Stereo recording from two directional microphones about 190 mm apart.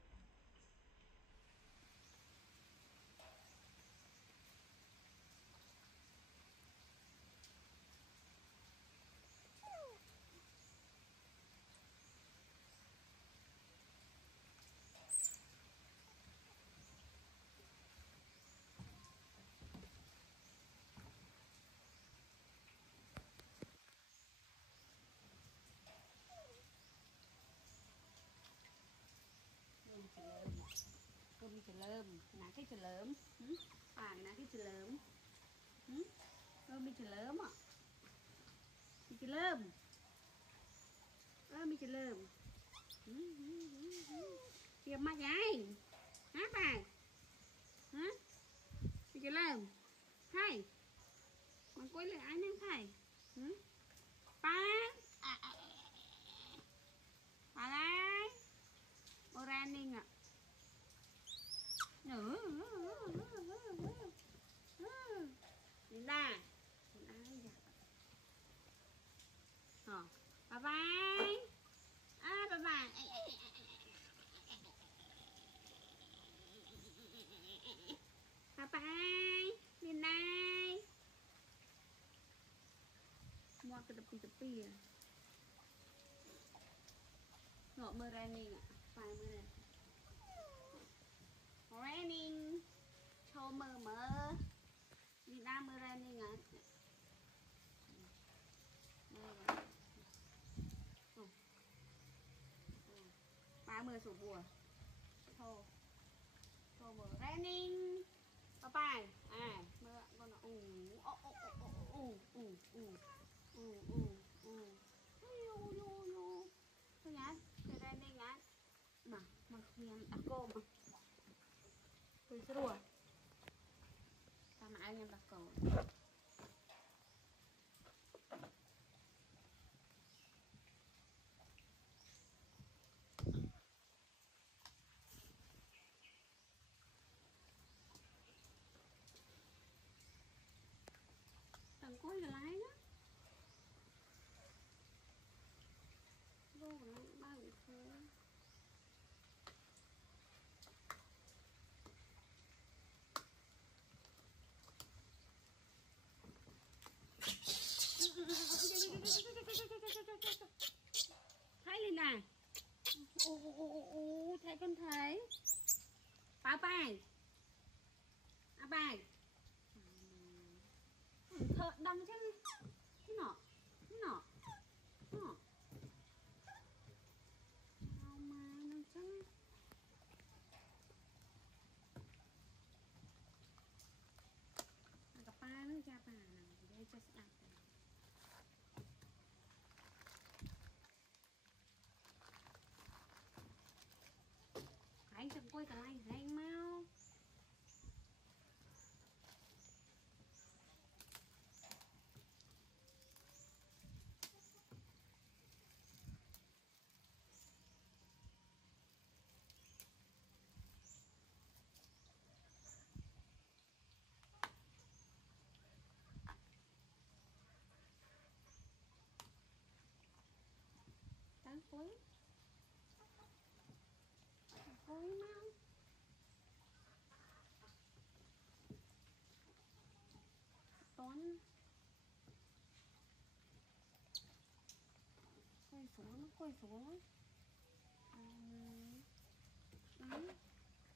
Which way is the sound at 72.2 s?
10° right (ahead or behind).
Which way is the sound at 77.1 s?
25° left (ahead or behind).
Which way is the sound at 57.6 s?
5° right (ahead or behind).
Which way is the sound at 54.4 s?
5° right (ahead or behind).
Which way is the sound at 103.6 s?
5° right (ahead or behind).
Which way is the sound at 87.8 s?
15° right (ahead or behind).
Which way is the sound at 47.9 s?
5° right (ahead or behind).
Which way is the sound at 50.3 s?
15° right (ahead or behind).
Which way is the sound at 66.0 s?
5° right (ahead or behind).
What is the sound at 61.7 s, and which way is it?
Dog, 5° right (ahead or behind).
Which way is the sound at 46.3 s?
5° right (ahead or behind).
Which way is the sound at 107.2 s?
5° right (ahead or behind).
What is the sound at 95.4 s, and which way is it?
A woman's voice, 5° right (ahead or behind).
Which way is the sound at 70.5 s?
5° right (ahead or behind).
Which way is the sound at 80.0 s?
5° right (ahead or behind).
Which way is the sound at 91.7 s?
5° right (ahead or behind).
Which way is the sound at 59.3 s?
5° right (ahead or behind).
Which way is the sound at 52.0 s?
10° right (ahead or behind).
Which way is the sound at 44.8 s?
5° right (ahead or behind).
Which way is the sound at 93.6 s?
Centre (ahead or behind).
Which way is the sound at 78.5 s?
10° right (ahead or behind).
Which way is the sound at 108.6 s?
5° right (ahead or behind).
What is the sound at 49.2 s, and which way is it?
Speech, 10° right (ahead or behind).